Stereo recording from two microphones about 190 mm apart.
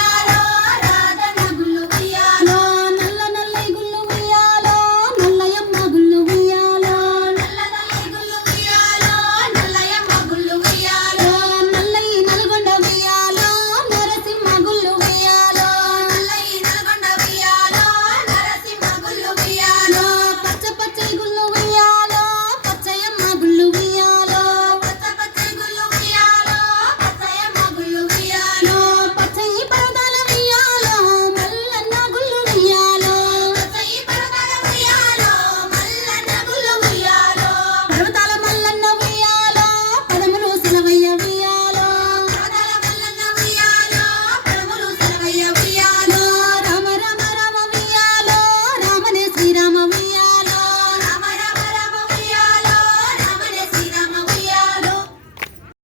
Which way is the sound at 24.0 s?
50° right (ahead or behind).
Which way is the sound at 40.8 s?
90° right.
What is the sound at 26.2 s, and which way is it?
Child singing, 55° right (ahead or behind).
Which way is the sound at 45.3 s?
90° right.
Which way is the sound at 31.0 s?
55° right (ahead or behind).